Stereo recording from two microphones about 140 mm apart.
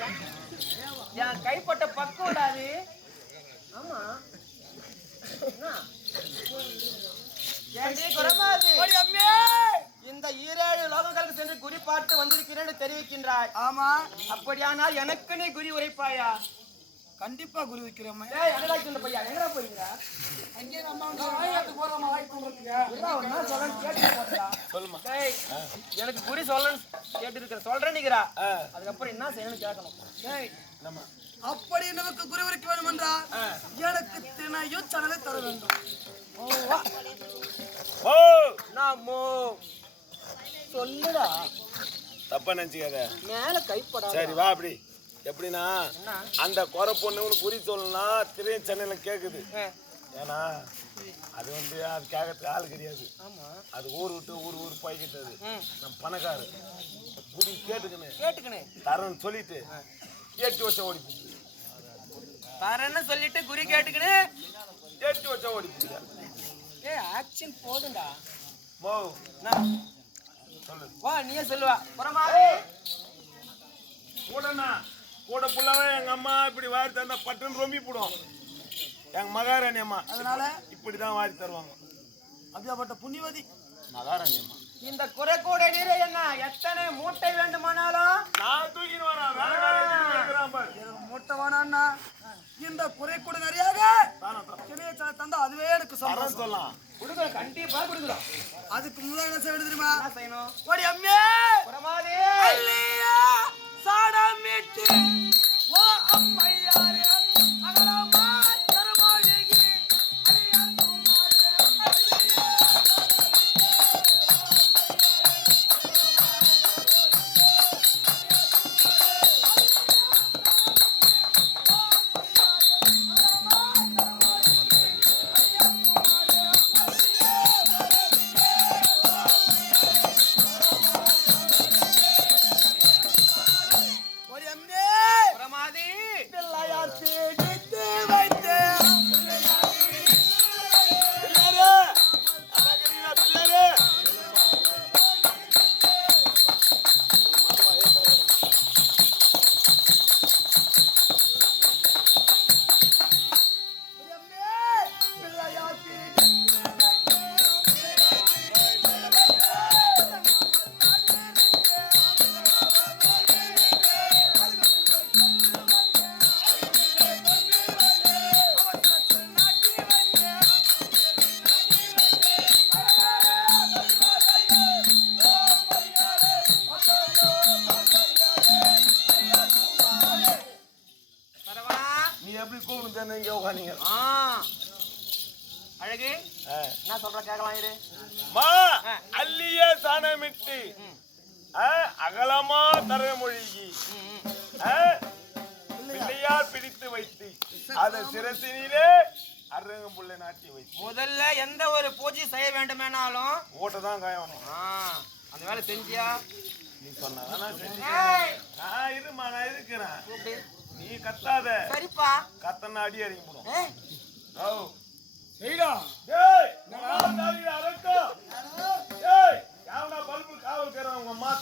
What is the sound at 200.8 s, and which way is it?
A man's voice, 15° left (ahead or behind).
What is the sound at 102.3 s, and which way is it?
Music, centre (ahead or behind).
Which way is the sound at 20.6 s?
35° right (ahead or behind).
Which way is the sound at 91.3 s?
15° right (ahead or behind).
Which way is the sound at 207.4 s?
5° left (ahead or behind).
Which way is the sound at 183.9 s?
15° left (ahead or behind).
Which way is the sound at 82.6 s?
Centre (ahead or behind).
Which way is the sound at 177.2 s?
15° right (ahead or behind).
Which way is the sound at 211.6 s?
15° left (ahead or behind).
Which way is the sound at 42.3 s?
5° left (ahead or behind).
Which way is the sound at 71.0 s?
10° left (ahead or behind).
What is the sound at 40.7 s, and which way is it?
Speech, 10° right (ahead or behind).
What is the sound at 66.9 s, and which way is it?
Speech, 10° left (ahead or behind).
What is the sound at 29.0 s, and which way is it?
A man's voice, 5° left (ahead or behind).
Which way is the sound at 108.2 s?
10° right (ahead or behind).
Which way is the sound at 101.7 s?
15° right (ahead or behind).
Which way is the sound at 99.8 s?
5° right (ahead or behind).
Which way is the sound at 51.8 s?
10° left (ahead or behind).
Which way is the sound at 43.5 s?
15° right (ahead or behind).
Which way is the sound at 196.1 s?
5° left (ahead or behind).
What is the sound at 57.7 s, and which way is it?
Speech, 15° left (ahead or behind).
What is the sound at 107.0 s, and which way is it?
Music, 35° right (ahead or behind).